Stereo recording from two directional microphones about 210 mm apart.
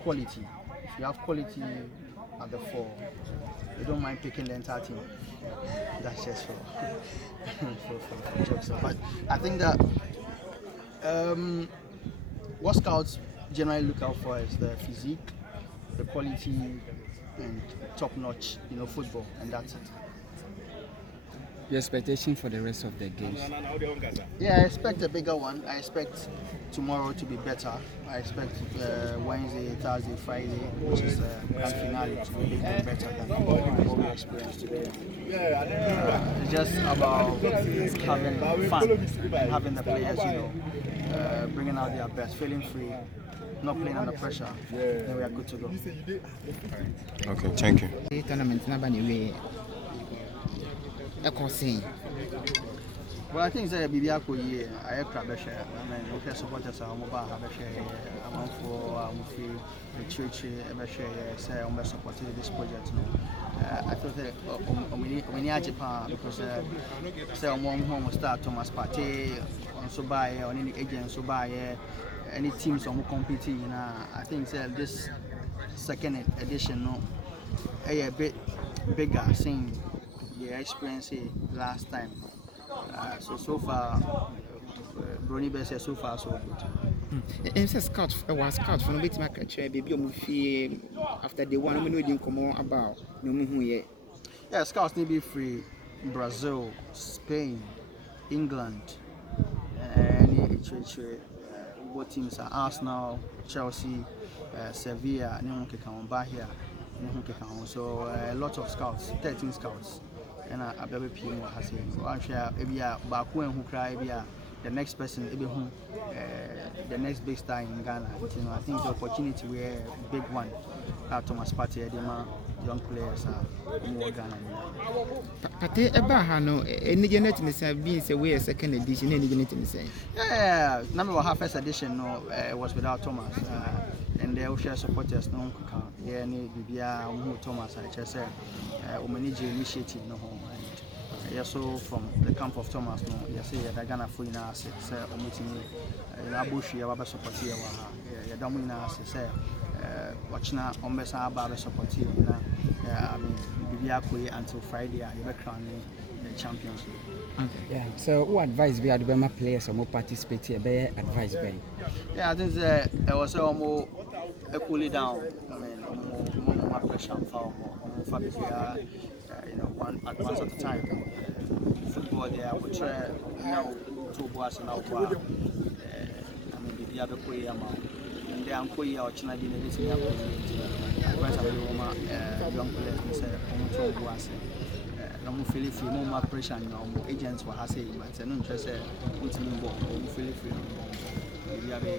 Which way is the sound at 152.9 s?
Centre (ahead or behind).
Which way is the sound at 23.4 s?
30° right (ahead or behind).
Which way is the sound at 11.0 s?
Centre (ahead or behind).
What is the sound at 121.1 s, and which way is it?
Speech, 5° left (ahead or behind).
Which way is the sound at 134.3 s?
Centre (ahead or behind).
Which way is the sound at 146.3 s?
5° right (ahead or behind).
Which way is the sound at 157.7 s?
40° right (ahead or behind).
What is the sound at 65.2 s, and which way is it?
Speech, centre (ahead or behind).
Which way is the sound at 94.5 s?
Centre (ahead or behind).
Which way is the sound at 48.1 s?
50° left (ahead or behind).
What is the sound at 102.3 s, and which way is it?
Speech, centre (ahead or behind).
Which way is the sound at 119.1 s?
Centre (ahead or behind).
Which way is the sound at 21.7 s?
50° right (ahead or behind).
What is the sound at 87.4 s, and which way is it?
Speech, 55° left (ahead or behind).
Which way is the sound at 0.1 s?
Centre (ahead or behind).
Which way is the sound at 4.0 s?
Centre (ahead or behind).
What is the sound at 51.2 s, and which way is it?
Speech, 55° left (ahead or behind).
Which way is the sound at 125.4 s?
55° left (ahead or behind).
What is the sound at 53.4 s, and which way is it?
Speech, 5° left (ahead or behind).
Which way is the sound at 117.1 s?
Centre (ahead or behind).